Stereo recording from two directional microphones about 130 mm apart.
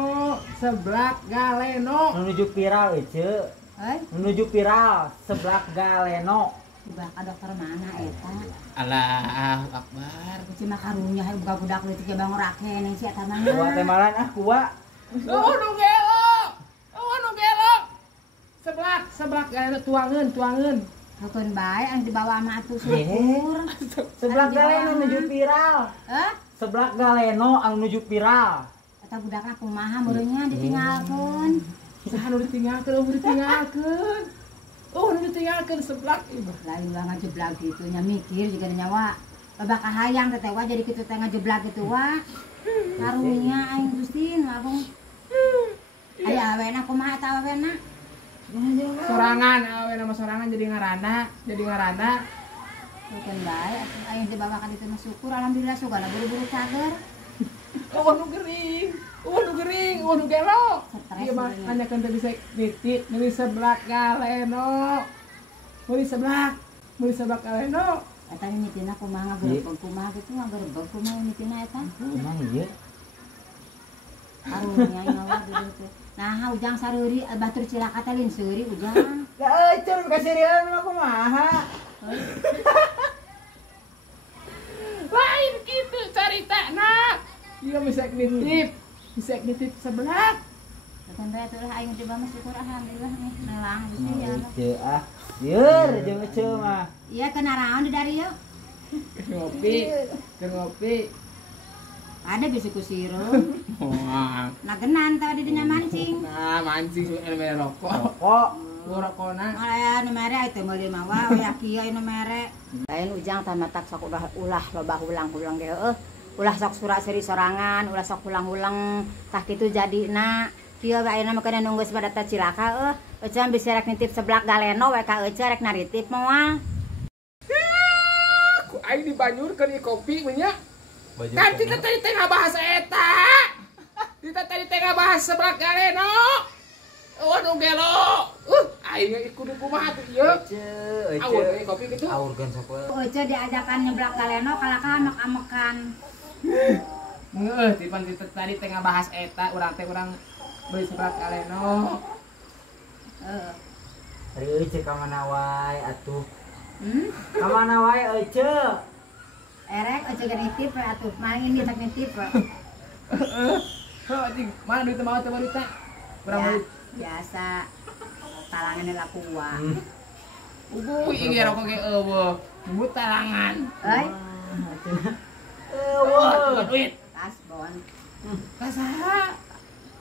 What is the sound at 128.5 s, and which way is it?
Chicken, 10° right (ahead or behind).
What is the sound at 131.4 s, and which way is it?
A woman's voice, 20° right (ahead or behind).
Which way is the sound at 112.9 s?
20° right (ahead or behind).